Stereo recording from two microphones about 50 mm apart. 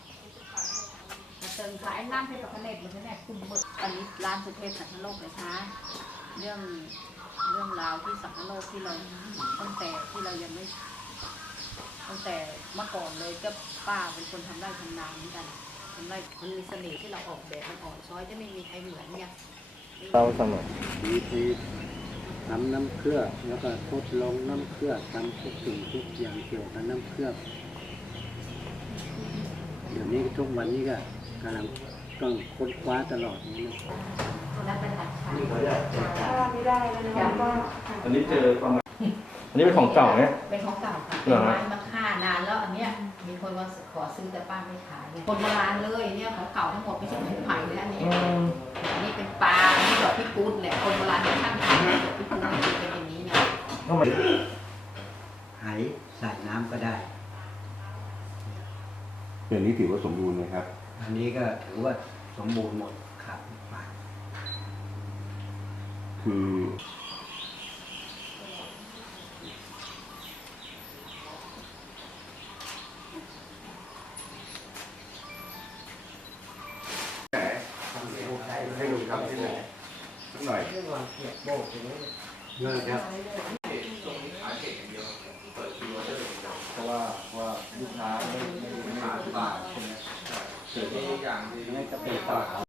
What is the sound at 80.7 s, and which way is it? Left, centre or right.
Speech, centre.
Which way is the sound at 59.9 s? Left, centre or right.
Right.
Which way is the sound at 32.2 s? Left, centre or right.
Centre.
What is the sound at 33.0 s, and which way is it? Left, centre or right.
A woman's voice, centre.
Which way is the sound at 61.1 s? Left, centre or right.
Centre.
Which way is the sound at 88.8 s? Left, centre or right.
Right.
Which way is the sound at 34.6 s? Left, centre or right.
Centre.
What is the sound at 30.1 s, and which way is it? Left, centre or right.
A woman's voice, centre.